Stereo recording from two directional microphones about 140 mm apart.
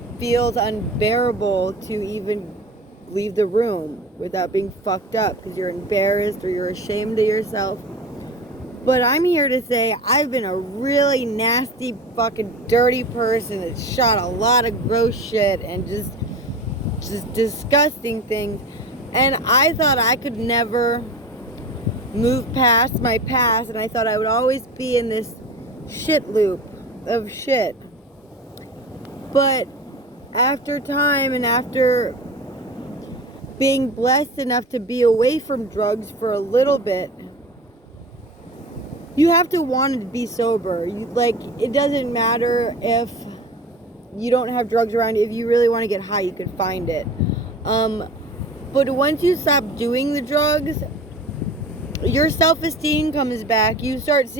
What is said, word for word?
feels unbearable to even leave the room without being fucked up because you're embarrassed or you're ashamed of yourself. But I'm here to say I've been a really nasty, fucking dirty person that shot a lot of gross shit and just, just disgusting things. And I thought I could never move past my past, and I thought I would always be in this shit loop of shit. But after time and after being blessed enough to be away from drugs for a little bit, you have to want to be sober. You, like, it doesn't matter if you don't have drugs around. If you really want to get high, you could find it. Um, but once you stop doing the drugs, your self-esteem comes back. You start seeing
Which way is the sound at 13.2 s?
45° left (ahead or behind).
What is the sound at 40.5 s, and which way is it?
Speech, 45° left (ahead or behind).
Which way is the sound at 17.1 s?
25° left (ahead or behind).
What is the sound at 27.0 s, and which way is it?
Speech, 20° left (ahead or behind).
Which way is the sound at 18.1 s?
20° left (ahead or behind).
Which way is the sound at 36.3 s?
20° left (ahead or behind).